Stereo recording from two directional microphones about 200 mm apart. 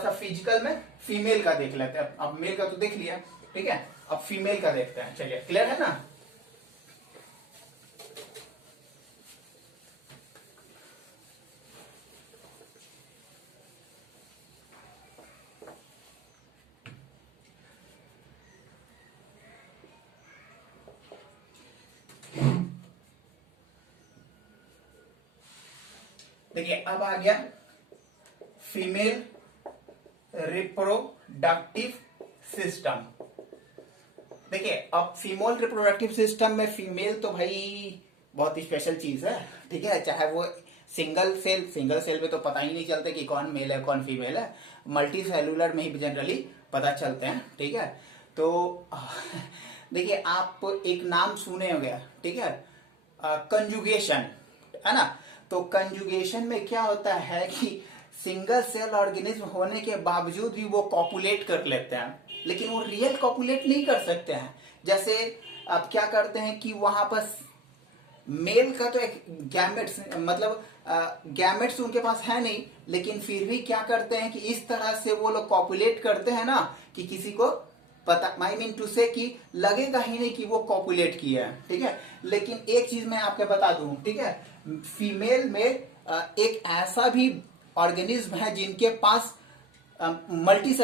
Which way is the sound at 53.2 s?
20° left (ahead or behind).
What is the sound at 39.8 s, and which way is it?
Speech, 20° left (ahead or behind).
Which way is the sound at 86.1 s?
25° left (ahead or behind).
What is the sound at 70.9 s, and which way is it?
Speech, 20° left (ahead or behind).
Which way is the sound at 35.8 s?
30° left (ahead or behind).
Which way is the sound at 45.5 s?
25° left (ahead or behind).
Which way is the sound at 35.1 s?
15° left (ahead or behind).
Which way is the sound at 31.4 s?
10° left (ahead or behind).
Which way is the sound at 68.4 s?
25° left (ahead or behind).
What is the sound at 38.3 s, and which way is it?
Speech, 40° left (ahead or behind).